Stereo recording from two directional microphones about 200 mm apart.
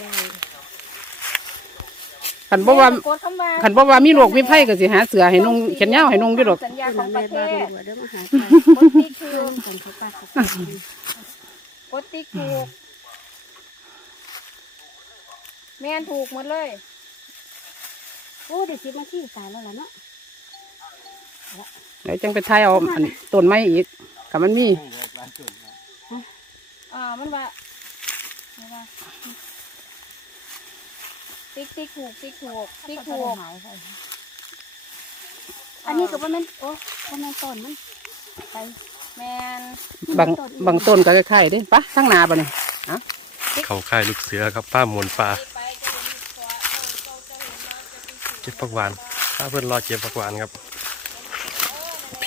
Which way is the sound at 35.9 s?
15° left (ahead or behind).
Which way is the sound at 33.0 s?
20° left (ahead or behind).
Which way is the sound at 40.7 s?
25° right (ahead or behind).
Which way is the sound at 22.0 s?
5° right (ahead or behind).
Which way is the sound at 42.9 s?
15° left (ahead or behind).